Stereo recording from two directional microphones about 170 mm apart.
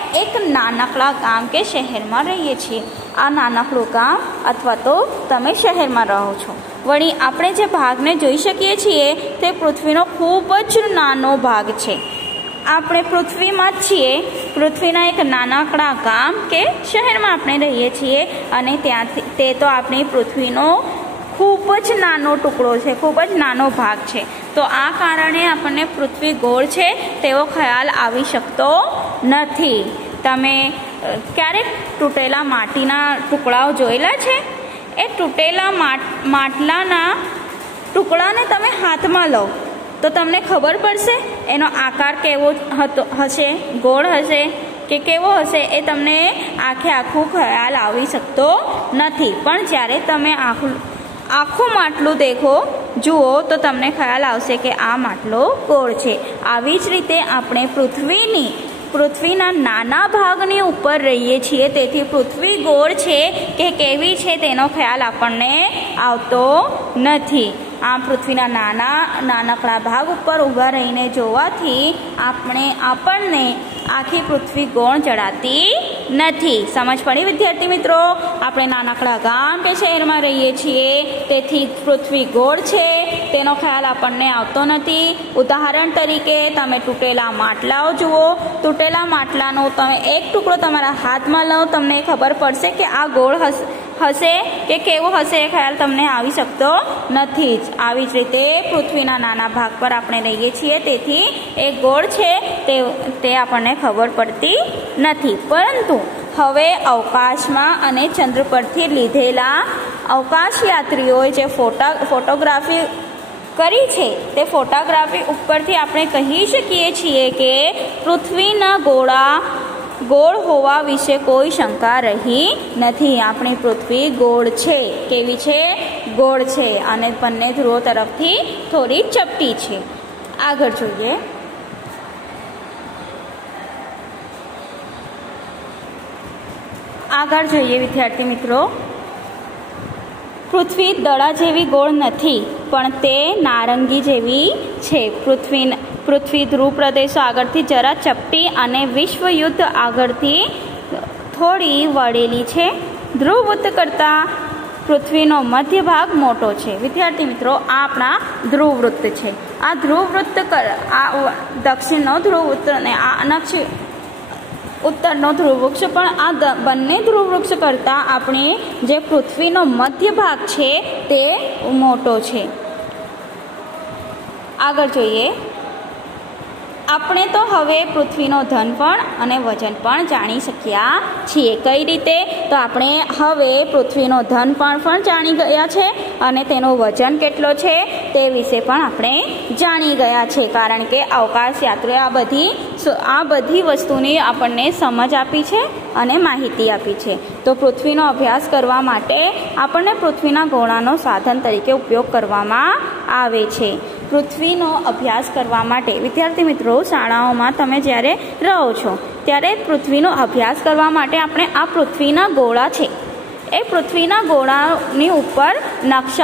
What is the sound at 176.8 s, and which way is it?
A woman's voice, 25° left (ahead or behind).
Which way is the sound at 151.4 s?
10° left (ahead or behind).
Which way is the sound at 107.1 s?
15° left (ahead or behind).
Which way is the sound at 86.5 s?
20° left (ahead or behind).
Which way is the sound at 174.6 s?
30° left (ahead or behind).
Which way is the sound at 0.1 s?
20° left (ahead or behind).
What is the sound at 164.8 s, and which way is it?
A woman's voice, 25° left (ahead or behind).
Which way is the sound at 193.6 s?
Centre (ahead or behind).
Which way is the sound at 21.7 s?
10° left (ahead or behind).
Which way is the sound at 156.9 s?
20° left (ahead or behind).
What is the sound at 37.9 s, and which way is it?
A woman's voice, 15° left (ahead or behind).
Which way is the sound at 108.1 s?
20° left (ahead or behind).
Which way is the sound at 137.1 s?
15° left (ahead or behind).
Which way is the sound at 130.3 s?
25° left (ahead or behind).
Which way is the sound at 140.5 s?
10° left (ahead or behind).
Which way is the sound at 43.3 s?
15° left (ahead or behind).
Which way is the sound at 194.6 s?
5° left (ahead or behind).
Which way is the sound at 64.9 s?
10° left (ahead or behind).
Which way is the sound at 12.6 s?
15° left (ahead or behind).